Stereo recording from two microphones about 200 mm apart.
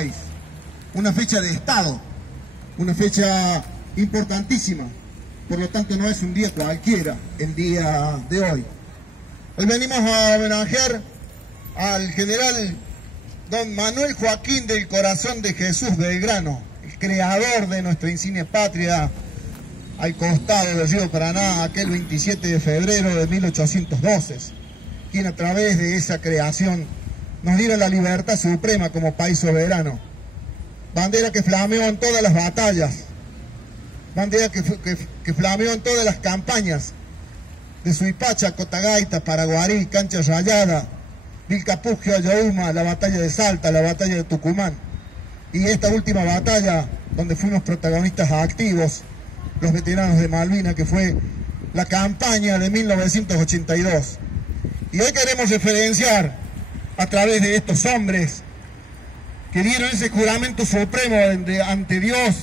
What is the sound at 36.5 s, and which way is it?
A man's voice, 20° left (ahead or behind).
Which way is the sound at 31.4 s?
5° left (ahead or behind).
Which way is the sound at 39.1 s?
20° left (ahead or behind).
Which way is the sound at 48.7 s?
15° left (ahead or behind).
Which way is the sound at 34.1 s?
5° left (ahead or behind).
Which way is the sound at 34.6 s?
20° left (ahead or behind).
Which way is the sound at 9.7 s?
5° left (ahead or behind).